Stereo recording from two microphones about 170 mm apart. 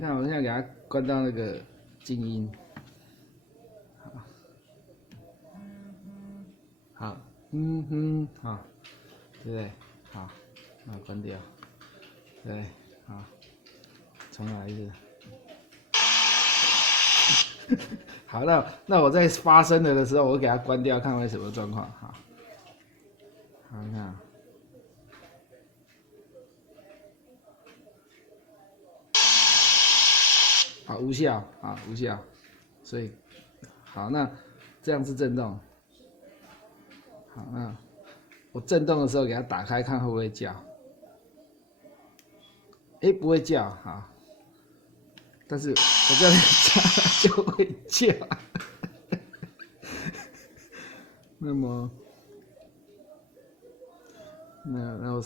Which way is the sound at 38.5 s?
30° left (ahead or behind).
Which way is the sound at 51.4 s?
35° left (ahead or behind).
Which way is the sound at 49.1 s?
35° left (ahead or behind).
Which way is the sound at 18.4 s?
35° left (ahead or behind).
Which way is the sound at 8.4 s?
35° left (ahead or behind).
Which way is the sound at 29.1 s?
15° left (ahead or behind).